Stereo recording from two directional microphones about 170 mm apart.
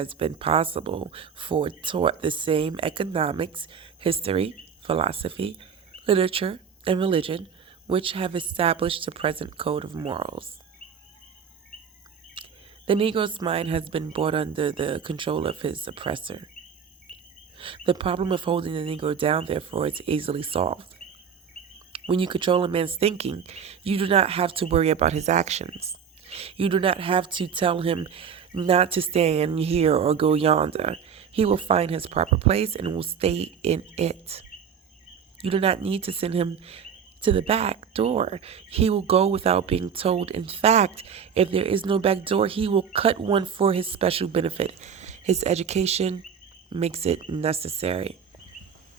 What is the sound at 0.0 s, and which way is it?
Speech, 30° right (ahead or behind).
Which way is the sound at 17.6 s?
30° right (ahead or behind).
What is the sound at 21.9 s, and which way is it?
Speech, 30° right (ahead or behind).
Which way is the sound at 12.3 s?
30° right (ahead or behind).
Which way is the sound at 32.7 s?
35° right (ahead or behind).